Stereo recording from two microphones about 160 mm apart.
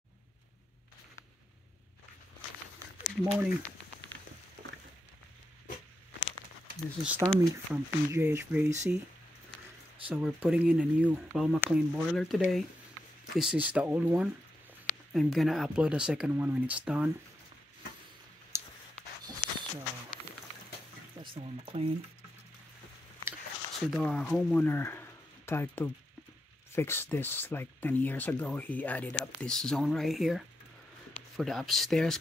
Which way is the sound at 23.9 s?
Centre (ahead or behind).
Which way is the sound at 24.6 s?
15° left (ahead or behind).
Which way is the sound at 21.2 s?
35° right (ahead or behind).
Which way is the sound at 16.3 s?
10° right (ahead or behind).